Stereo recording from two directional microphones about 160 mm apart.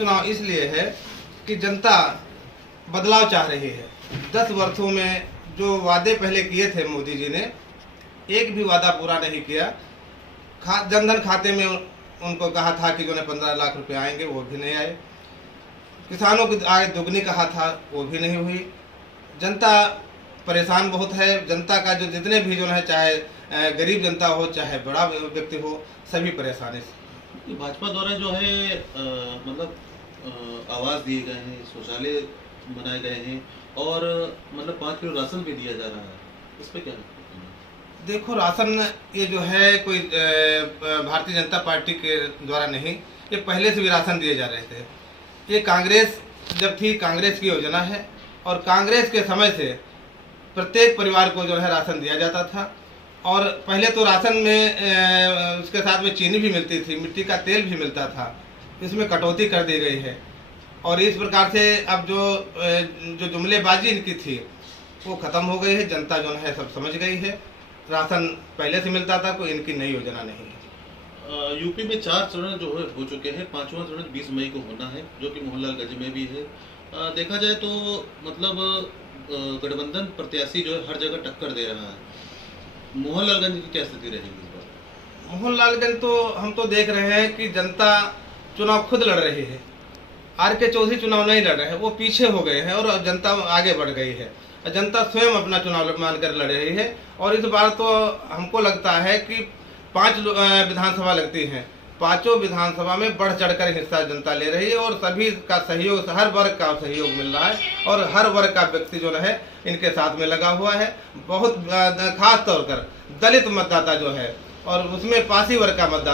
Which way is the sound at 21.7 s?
25° right (ahead or behind).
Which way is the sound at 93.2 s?
10° right (ahead or behind).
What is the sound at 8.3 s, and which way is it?
A man's voice, 25° right (ahead or behind).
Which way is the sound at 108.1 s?
15° right (ahead or behind).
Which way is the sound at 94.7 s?
10° right (ahead or behind).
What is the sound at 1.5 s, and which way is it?
A man's voice, 25° right (ahead or behind).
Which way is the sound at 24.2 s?
20° right (ahead or behind).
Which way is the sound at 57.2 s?
10° right (ahead or behind).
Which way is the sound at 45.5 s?
Centre (ahead or behind).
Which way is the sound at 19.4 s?
25° right (ahead or behind).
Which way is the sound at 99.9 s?
10° right (ahead or behind).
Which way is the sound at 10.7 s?
25° right (ahead or behind).